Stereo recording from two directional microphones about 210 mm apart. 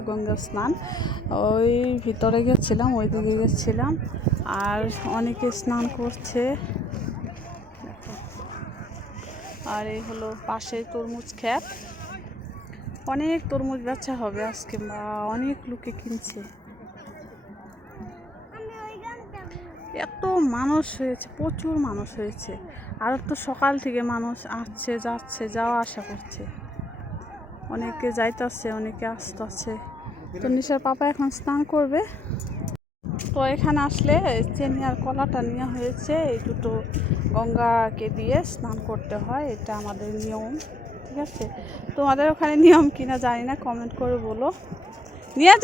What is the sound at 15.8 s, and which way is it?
Speech, 15° left (ahead or behind).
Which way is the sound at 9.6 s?
5° right (ahead or behind).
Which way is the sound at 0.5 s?
15° left (ahead or behind).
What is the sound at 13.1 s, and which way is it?
Speech, centre (ahead or behind).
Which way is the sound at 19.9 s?
5° left (ahead or behind).